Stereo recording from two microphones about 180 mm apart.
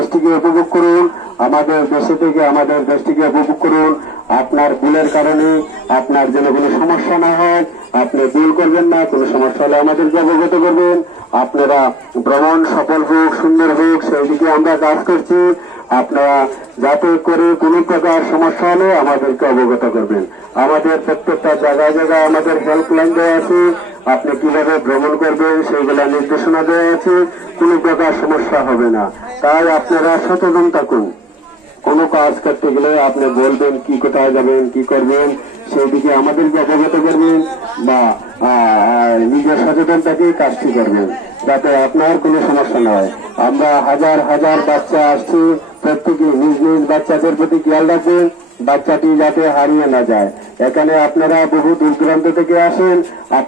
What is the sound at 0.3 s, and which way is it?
A man's voice, 25° left (ahead or behind).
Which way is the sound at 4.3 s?
45° left (ahead or behind).